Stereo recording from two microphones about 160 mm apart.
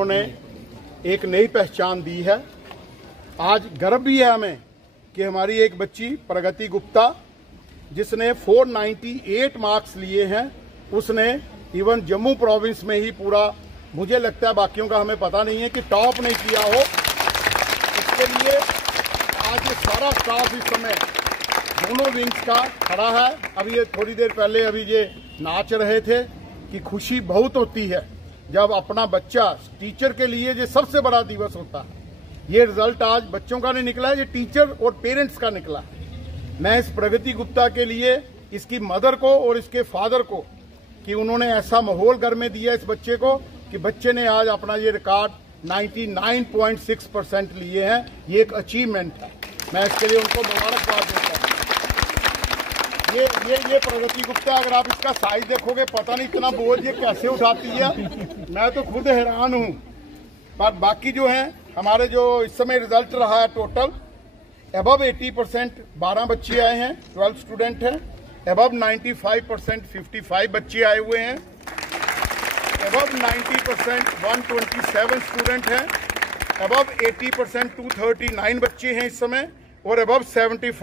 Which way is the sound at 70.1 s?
5° right (ahead or behind).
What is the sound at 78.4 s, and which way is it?
A man's voice, 5° right (ahead or behind).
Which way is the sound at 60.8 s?
50° right (ahead or behind).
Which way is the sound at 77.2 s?
90° left.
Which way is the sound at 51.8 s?
Centre (ahead or behind).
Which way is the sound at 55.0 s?
55° right (ahead or behind).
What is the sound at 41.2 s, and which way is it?
A man's voice, 35° right (ahead or behind).